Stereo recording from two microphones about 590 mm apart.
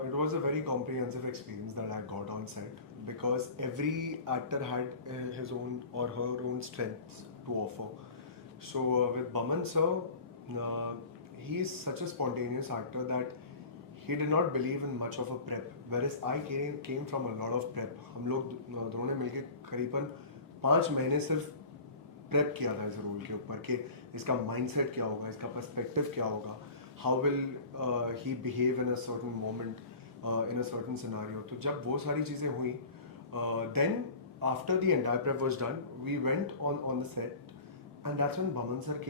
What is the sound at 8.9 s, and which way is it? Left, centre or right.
Speech, right.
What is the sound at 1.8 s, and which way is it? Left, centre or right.
Speech, right.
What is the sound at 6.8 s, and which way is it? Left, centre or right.
Speech, right.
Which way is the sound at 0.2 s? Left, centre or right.
Right.